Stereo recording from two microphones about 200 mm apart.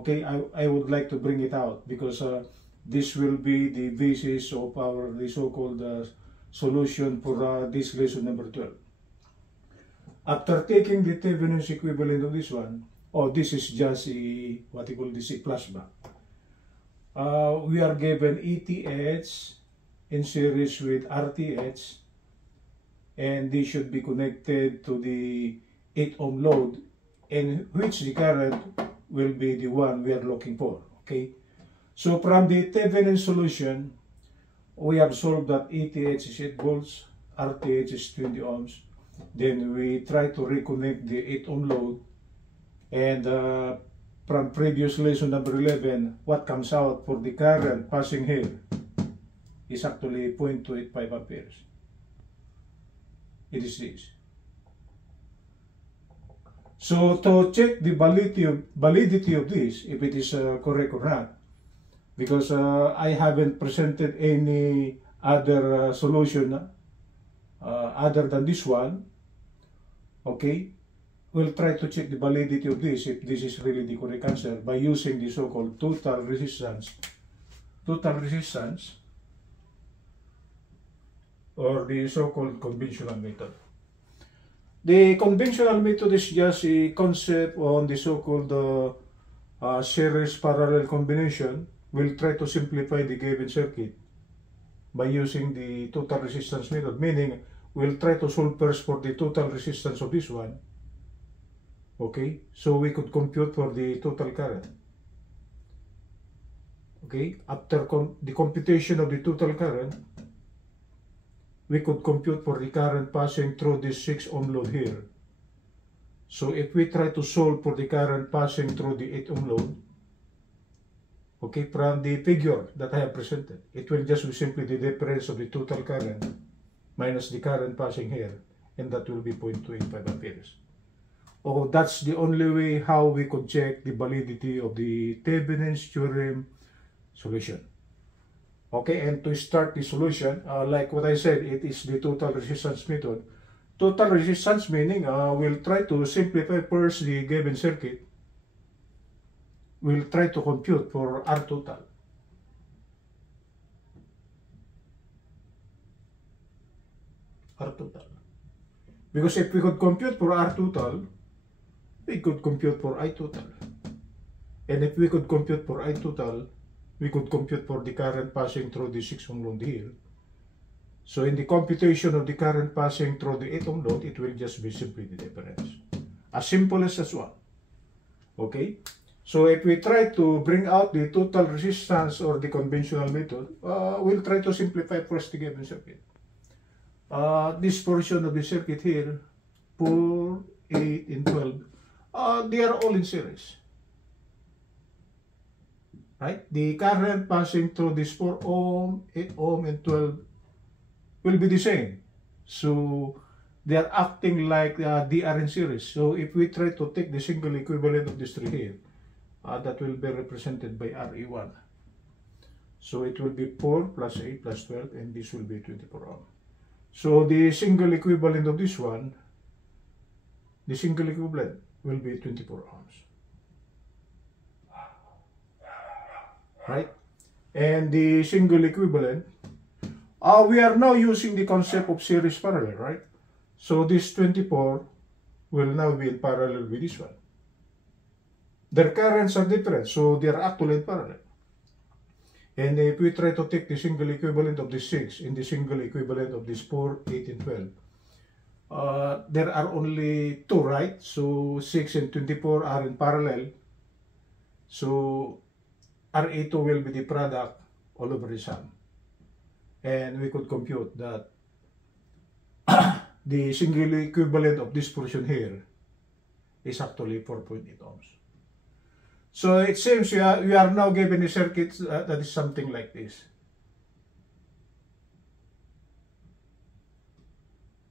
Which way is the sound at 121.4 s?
Centre (ahead or behind).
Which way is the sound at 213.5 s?
10° left (ahead or behind).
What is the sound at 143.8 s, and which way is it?
Speech, 20° left (ahead or behind).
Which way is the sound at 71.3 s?
30° right (ahead or behind).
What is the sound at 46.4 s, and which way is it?
Speech, 25° right (ahead or behind).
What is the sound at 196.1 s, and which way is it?
Speech, centre (ahead or behind).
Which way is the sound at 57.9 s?
25° right (ahead or behind).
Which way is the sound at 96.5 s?
Centre (ahead or behind).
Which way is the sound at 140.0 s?
20° left (ahead or behind).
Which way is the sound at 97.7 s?
5° left (ahead or behind).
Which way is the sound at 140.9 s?
5° left (ahead or behind).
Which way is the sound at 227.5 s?
10° left (ahead or behind).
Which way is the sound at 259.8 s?
Centre (ahead or behind).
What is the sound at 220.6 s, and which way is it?
Speech, centre (ahead or behind).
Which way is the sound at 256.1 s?
Centre (ahead or behind).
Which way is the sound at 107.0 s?
5° left (ahead or behind).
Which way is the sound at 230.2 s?
10° left (ahead or behind).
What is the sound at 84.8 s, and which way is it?
Speech, 25° left (ahead or behind).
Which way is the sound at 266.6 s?
Centre (ahead or behind).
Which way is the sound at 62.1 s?
25° right (ahead or behind).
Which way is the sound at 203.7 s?
5° left (ahead or behind).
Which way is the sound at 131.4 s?
10° left (ahead or behind).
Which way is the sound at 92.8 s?
10° left (ahead or behind).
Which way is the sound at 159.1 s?
Centre (ahead or behind).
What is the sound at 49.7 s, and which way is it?
Speech, 25° right (ahead or behind).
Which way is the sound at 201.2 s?
Centre (ahead or behind).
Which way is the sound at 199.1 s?
Centre (ahead or behind).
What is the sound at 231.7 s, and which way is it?
Speech, 15° left (ahead or behind).